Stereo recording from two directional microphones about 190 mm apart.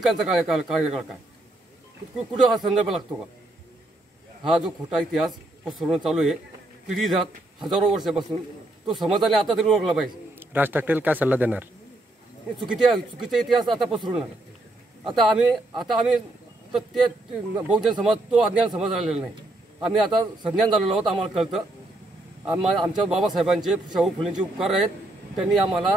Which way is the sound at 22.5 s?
5° right (ahead or behind).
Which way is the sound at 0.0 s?
Centre (ahead or behind).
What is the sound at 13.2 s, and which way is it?
Speech, centre (ahead or behind).